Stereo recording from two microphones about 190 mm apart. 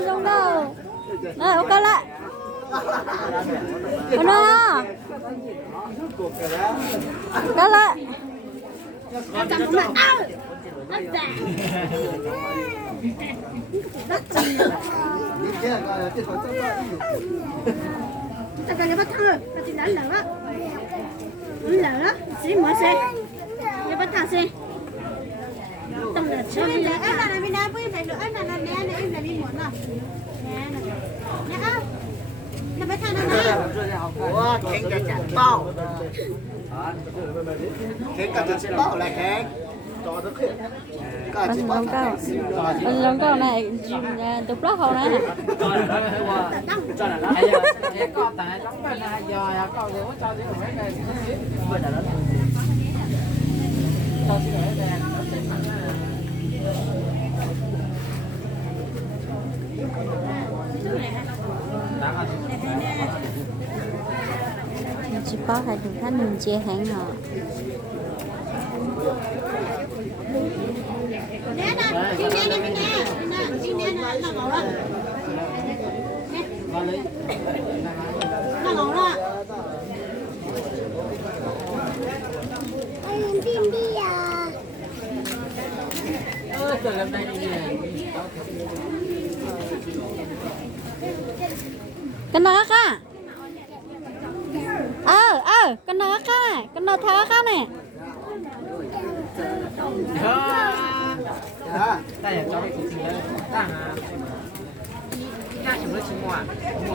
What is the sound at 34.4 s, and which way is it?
Speech, 5° left (ahead or behind).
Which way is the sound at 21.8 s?
65° right (ahead or behind).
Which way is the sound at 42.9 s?
25° right (ahead or behind).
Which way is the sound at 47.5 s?
15° right (ahead or behind).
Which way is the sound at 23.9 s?
65° right (ahead or behind).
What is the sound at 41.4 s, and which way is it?
Speech, 10° right (ahead or behind).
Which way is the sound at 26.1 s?
75° right (ahead or behind).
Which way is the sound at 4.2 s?
20° right (ahead or behind).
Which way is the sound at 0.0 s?
20° right (ahead or behind).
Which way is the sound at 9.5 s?
65° right (ahead or behind).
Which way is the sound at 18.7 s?
60° right (ahead or behind).